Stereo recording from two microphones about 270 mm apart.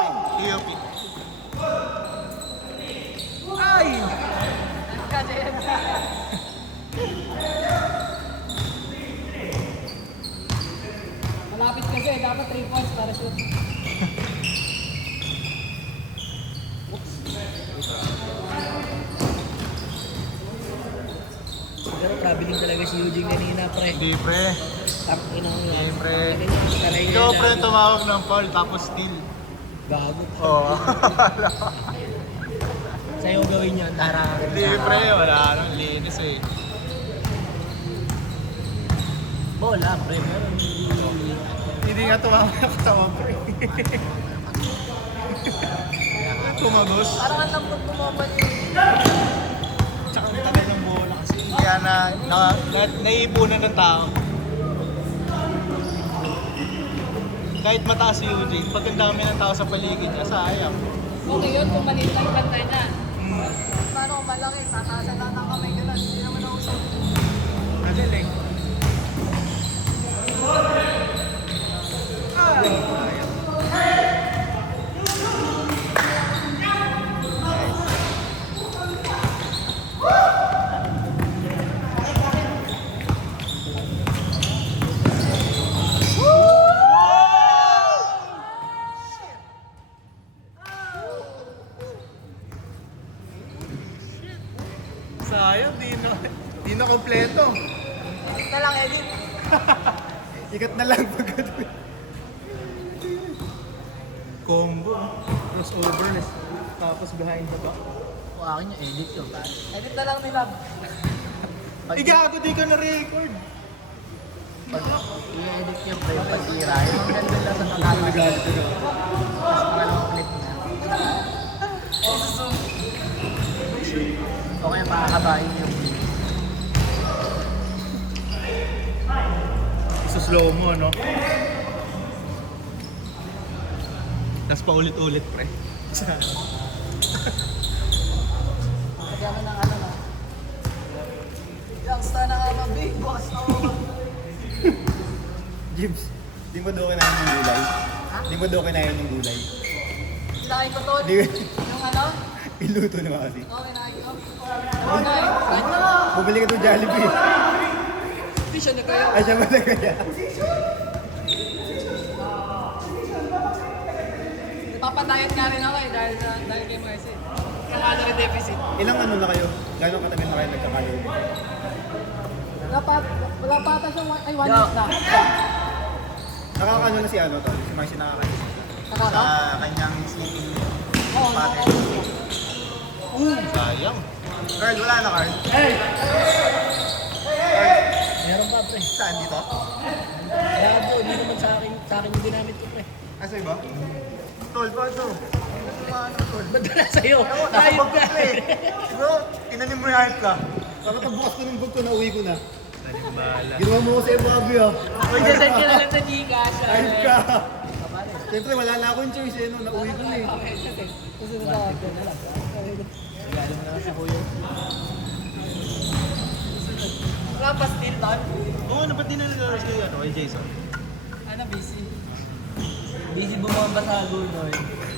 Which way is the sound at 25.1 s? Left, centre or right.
Left.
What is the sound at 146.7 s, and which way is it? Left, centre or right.
Speech, right.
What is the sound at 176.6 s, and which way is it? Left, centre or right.
Speech, right.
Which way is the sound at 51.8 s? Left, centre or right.
Centre.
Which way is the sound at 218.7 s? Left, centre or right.
Right.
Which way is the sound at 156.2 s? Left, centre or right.
Right.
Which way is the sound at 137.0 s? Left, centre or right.
Centre.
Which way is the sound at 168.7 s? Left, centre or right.
Right.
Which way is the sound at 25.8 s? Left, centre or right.
Centre.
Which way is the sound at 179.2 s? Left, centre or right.
Centre.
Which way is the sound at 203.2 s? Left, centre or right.
Right.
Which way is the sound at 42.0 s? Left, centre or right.
Right.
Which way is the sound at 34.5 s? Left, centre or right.
Centre.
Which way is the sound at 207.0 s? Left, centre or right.
Right.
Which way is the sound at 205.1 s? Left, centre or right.
Centre.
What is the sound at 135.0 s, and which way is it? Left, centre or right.
Speech, right.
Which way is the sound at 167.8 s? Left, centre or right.
Left.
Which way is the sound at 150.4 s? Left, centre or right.
Centre.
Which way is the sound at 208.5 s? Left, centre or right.
Right.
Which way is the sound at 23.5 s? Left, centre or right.
Left.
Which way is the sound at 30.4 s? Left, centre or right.
Centre.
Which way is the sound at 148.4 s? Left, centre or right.
Right.